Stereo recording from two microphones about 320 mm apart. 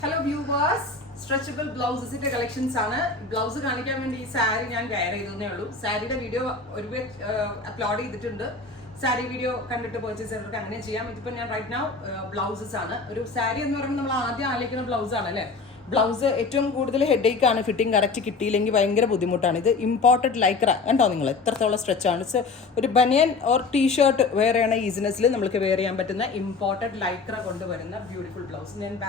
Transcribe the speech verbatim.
Hello viewers, stretchable blouses collections ആണ്. Blouse കാണിക്കാൻ വേണ്ടി ഈ സാരി ഞാൻ വെയർ ചെയ്തേ ഉള്ളൂ. സാരിയുടെ വീഡിയോ ഒരു അപ്ലോഡ് ചെയ്തിട്ടുണ്ട്. സാരി വീഡിയോ കണ്ടിട്ട് പർച്ചേസ് ചെയ്തവർക്ക് അങ്ങനെ ചെയ്യാം. ഇതിപ്പോൾ ഞാൻ റൈറ്റ് നൗ ബ്ലൗസസ് ആണ്. ഒരു സാരി എന്ന് പറയുമ്പോൾ നമ്മൾ ആദ്യം ആലോചിക്കുന്ന ബ്ലൗസ് ആണ് അല്ലേ. ബ്ലൗസ് ഏറ്റവും കൂടുതൽ ഹെഡേക്ക് ആണ്. ഫിറ്റിംഗ് കറക്റ്റ് കിട്ടിയില്ലെങ്കിൽ ഭയങ്കര ബുദ്ധിമുട്ടാണ്. ഇത് ഇമ്പോർട്ടഡ് ലൈക്ര കണ്ടോ നിങ്ങൾ, എത്രത്തോളം സ്ട്രെച്ചാണ്. ഇറ്റ്സ് ഒരു ബനിയൻ ഓർ ടീ ഷർട്ട് വെയർ ചെയ്യണ ഈസിനെസ്സിൽ നമുക്ക് വെയർ ചെയ്യാൻ പറ്റുന്ന ഇമ്പോർട്ടഡ് ലൈക്ര കൊണ്ടുവരുന്ന ബ്യൂട്ടിഫുൾ ബ്ലൗസ്. ഞാൻ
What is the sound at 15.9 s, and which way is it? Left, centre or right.
A woman's voice, centre.